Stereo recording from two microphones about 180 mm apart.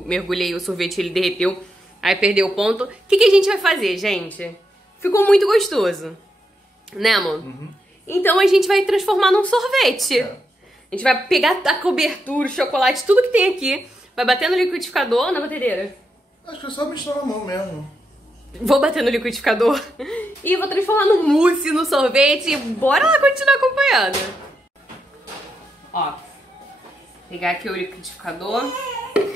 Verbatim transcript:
Mergulhei o sorvete, ele derreteu, aí perdeu o ponto. O que, que a gente vai fazer, gente? Ficou muito gostoso, né, amor? Uhum. Então a gente vai transformar num sorvete. É. A gente vai pegar a cobertura, o chocolate, tudo que tem aqui, vai bater no liquidificador, na batedeira? Acho que é só misturar na mão mesmo. Vou bater no liquidificador e vou transformar no mousse, no sorvete, e bora lá continuar acompanhando. Ó, pegar aqui o liquidificador.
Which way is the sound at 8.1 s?
10° left (ahead or behind).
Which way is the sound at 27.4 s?
Centre (ahead or behind).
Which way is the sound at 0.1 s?
Centre (ahead or behind).